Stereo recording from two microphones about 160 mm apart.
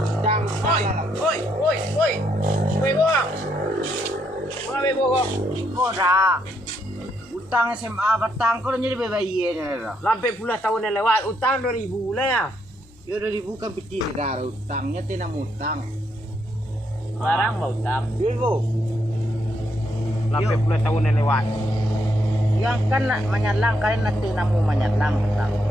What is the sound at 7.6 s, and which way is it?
A man's voice, 5° right (ahead or behind).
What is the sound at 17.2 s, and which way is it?
Speech, 10° left (ahead or behind).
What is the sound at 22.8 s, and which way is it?
Speech, 5° right (ahead or behind).